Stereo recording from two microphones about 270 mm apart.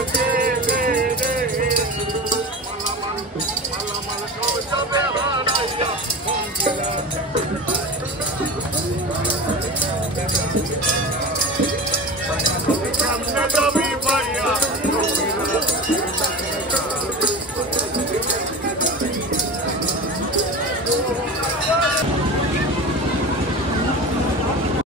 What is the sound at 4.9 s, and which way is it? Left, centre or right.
Music, centre.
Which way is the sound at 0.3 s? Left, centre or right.
Right.